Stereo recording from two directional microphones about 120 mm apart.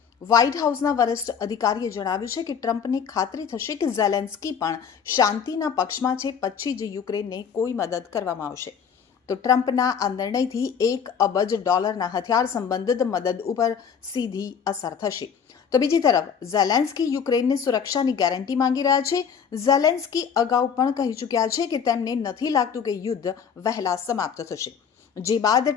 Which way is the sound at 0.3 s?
25° left (ahead or behind).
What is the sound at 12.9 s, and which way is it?
A woman's voice, 25° left (ahead or behind).